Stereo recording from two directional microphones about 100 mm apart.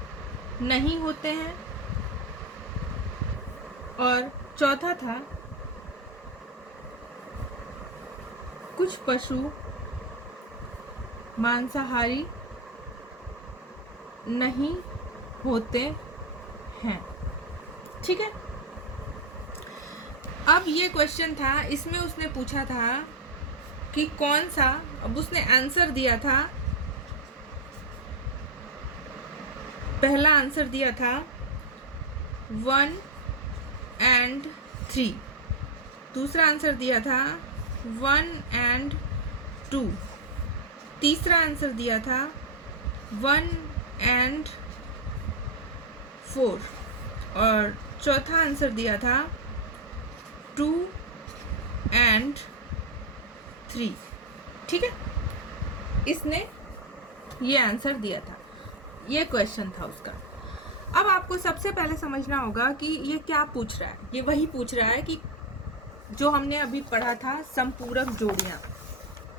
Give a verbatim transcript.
नहीं होते हैं। और चौथा था कुछ पशु मांसाहारी नहीं होते हैं। ठीक है, अब ये क्वेश्चन था, इसमें उसने पूछा था कि कौन सा, अब उसने आंसर दिया था, पहला आंसर दिया था वन एंड थ्री, दूसरा आंसर दिया था वन एंड टू, तीसरा आंसर दिया था वन एंड फोर, और चौथा आंसर दिया था टू एंड थ्री। ठीक है, इसने ये आंसर दिया था, ये क्वेश्चन था उसका। अब आपको सबसे पहले समझना होगा कि ये क्या पूछ रहा है। ये वही पूछ रहा है कि जो हमने अभी पढ़ा था, संपूरक जोड़ियाँ।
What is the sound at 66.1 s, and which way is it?
A woman's voice, 40° left (ahead or behind).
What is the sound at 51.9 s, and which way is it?
Speech, 90° left.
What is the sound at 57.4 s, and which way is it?
A woman's voice, 50° left (ahead or behind).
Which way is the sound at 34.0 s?
90° left.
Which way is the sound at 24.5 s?
90° left.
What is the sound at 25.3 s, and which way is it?
A woman's voice, 75° left (ahead or behind).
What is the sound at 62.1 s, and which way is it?
Speech, 15° left (ahead or behind).